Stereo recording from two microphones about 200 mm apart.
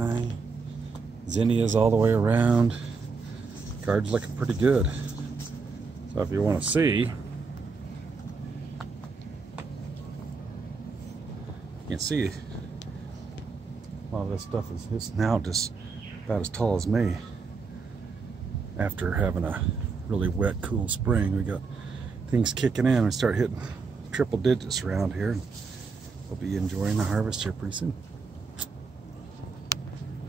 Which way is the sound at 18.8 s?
10° right (ahead or behind).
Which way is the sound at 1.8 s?
10° right (ahead or behind).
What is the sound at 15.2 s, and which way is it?
Speech, centre (ahead or behind).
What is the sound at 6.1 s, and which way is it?
Speech, 15° right (ahead or behind).